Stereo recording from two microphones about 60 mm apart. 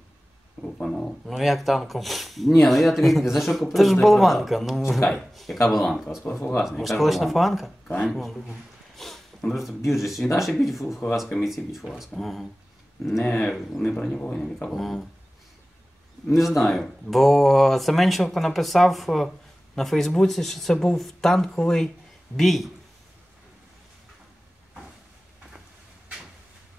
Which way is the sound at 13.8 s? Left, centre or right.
Centre.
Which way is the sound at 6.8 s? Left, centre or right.
Centre.